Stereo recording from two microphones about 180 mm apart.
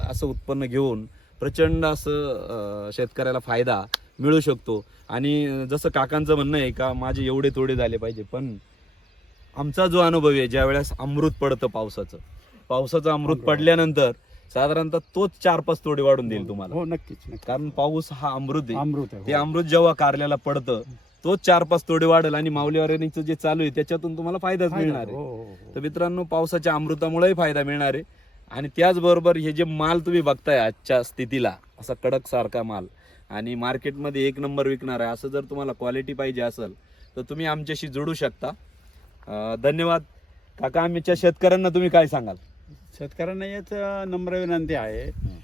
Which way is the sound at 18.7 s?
Centre (ahead or behind).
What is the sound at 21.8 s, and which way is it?
A man's voice, 15° left (ahead or behind).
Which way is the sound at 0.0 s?
20° right (ahead or behind).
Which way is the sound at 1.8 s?
25° right (ahead or behind).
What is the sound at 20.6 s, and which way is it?
A man's voice, 15° left (ahead or behind).